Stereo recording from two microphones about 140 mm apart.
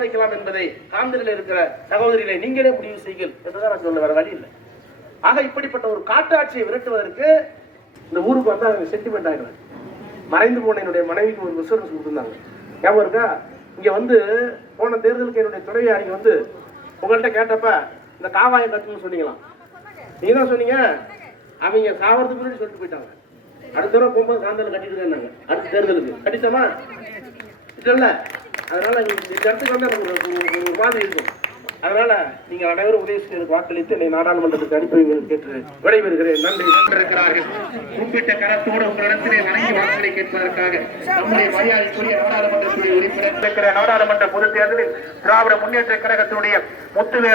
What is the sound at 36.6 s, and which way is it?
A man's voice, 30° right (ahead or behind).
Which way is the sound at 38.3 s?
75° right (ahead or behind).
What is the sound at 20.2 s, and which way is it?
Speech, 70° left (ahead or behind).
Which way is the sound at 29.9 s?
90° left.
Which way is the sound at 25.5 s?
90° left.